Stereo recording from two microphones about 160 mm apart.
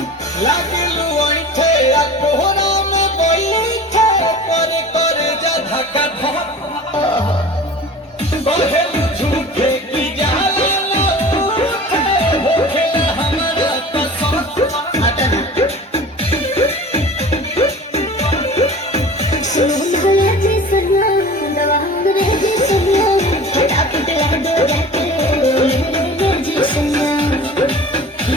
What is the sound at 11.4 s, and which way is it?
Music, 35° left (ahead or behind).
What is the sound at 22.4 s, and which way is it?
Music, 50° left (ahead or behind).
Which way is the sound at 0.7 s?
45° left (ahead or behind).